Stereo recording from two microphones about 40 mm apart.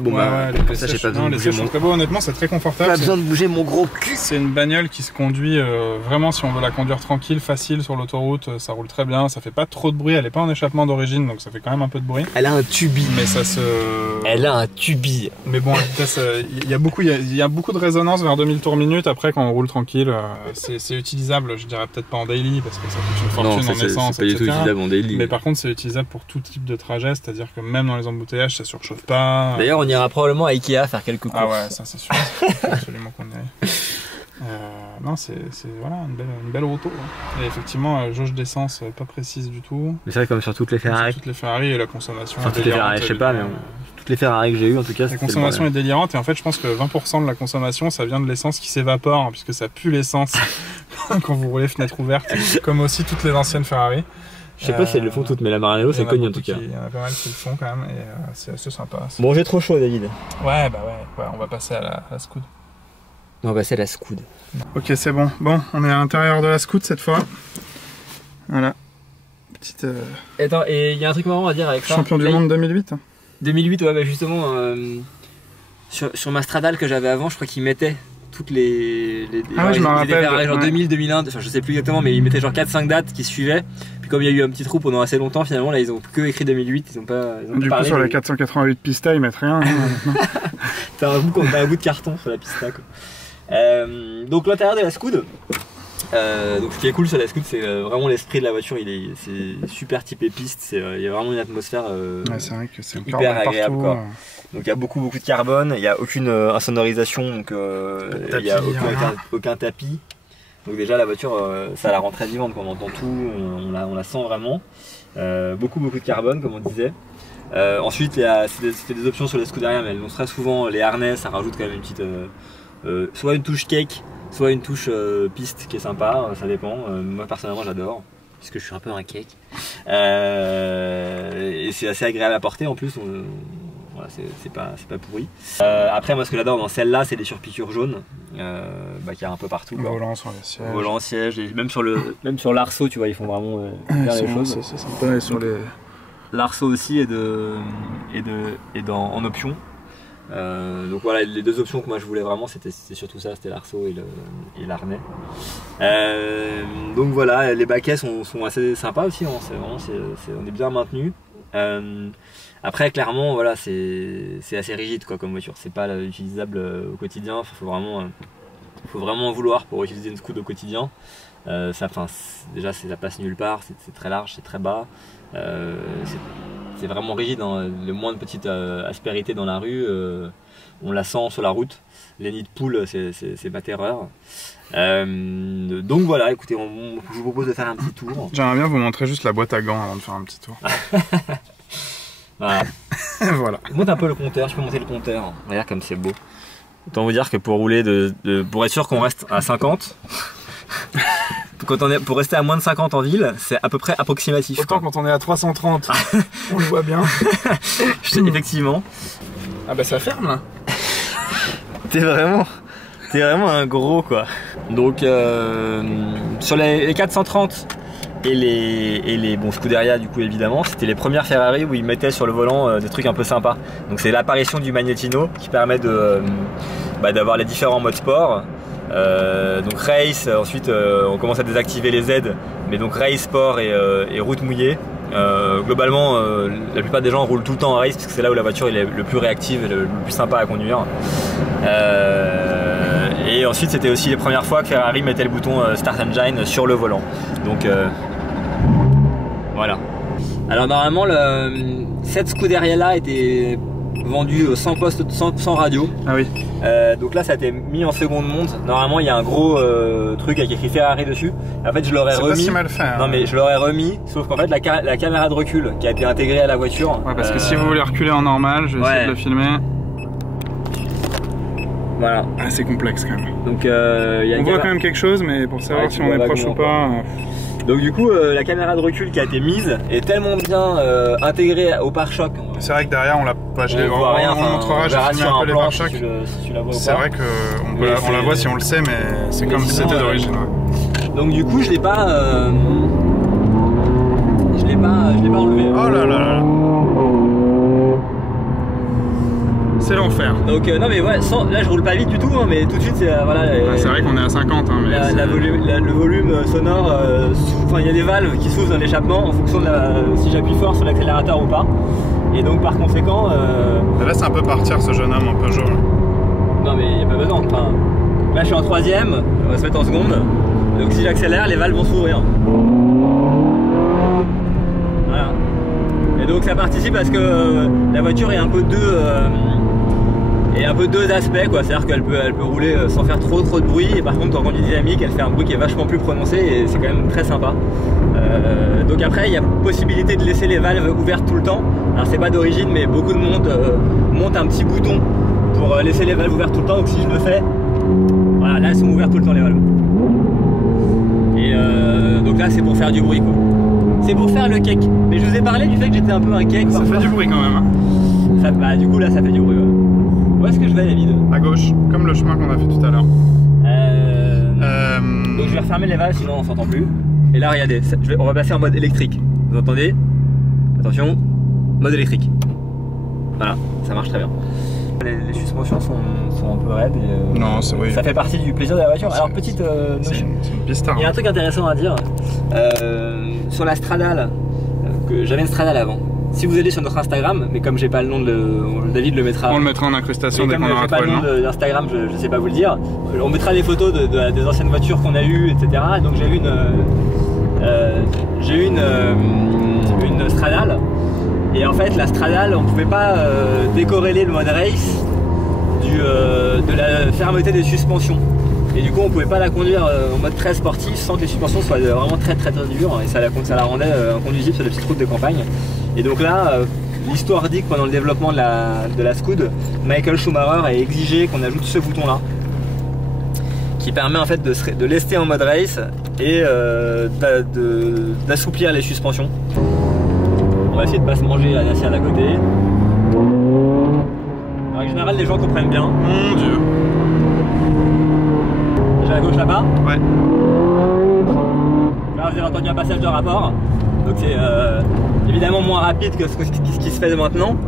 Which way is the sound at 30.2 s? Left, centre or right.
Centre.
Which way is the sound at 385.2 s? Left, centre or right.
Centre.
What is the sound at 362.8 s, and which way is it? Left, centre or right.
Music, centre.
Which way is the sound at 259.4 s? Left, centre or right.
Right.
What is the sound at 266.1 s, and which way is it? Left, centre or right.
Speech, right.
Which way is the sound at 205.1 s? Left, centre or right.
Left.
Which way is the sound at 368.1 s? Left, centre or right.
Centre.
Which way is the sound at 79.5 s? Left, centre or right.
Centre.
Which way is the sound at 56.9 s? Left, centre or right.
Right.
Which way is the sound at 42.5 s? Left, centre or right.
Centre.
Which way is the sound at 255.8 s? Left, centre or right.
Centre.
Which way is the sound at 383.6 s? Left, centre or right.
Centre.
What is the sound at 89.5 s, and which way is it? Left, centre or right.
A man's voice, centre.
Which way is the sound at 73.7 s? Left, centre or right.
Right.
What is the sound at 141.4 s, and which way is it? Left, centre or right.
Speech, centre.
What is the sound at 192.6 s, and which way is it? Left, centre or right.
Speech, centre.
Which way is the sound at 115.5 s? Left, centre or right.
Left.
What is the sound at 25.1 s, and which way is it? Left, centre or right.
Speech, right.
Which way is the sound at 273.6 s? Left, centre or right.
Left.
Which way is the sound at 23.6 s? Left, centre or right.
Centre.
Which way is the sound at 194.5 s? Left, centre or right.
Centre.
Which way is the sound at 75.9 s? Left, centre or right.
Centre.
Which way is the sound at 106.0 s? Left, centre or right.
Right.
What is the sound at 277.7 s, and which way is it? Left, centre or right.
Speech, left.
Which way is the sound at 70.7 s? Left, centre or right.
Right.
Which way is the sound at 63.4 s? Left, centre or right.
Centre.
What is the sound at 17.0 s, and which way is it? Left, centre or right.
Speech, right.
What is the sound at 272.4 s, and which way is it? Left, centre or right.
Speech, right.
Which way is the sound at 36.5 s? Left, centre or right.
Centre.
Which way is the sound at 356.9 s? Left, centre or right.
Centre.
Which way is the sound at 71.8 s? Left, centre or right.
Centre.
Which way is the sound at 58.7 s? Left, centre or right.
Centre.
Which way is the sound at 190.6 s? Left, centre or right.
Right.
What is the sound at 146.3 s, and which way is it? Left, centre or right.
Speech, left.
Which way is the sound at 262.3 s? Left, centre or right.
Centre.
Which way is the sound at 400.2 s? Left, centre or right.
Centre.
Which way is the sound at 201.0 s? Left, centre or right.
Centre.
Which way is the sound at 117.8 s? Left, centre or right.
Centre.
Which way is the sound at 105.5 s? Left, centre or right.
Right.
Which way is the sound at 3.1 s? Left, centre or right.
Right.